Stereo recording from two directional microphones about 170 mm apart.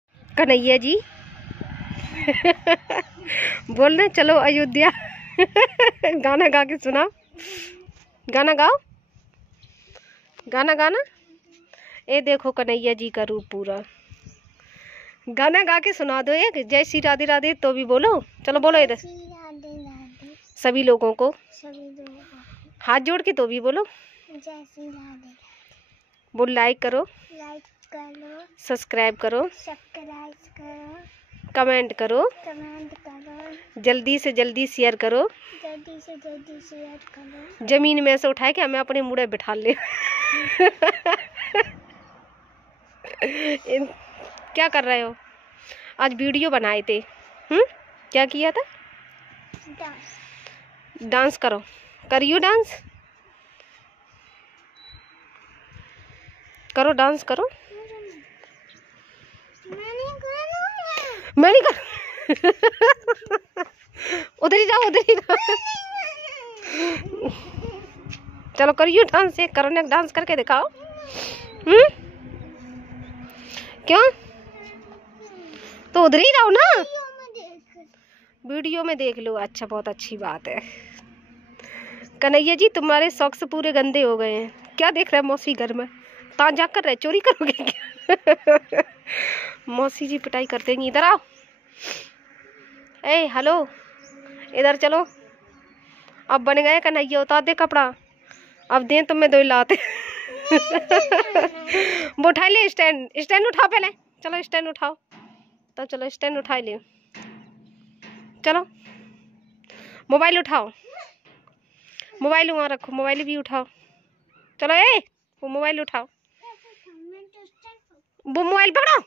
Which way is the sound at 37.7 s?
10° left (ahead or behind).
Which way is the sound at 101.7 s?
Centre (ahead or behind).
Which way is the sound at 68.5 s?
10° left (ahead or behind).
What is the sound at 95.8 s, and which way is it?
A woman's voice, 10° left (ahead or behind).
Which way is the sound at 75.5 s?
5° left (ahead or behind).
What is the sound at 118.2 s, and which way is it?
A woman's voice, 15° left (ahead or behind).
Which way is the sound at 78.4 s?
5° left (ahead or behind).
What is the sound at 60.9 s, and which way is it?
Cat, 15° left (ahead or behind).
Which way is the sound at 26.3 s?
10° left (ahead or behind).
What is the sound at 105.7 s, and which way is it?
A woman's voice, 20° left (ahead or behind).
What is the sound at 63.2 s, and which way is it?
A woman's voice, 15° left (ahead or behind).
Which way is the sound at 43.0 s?
5° left (ahead or behind).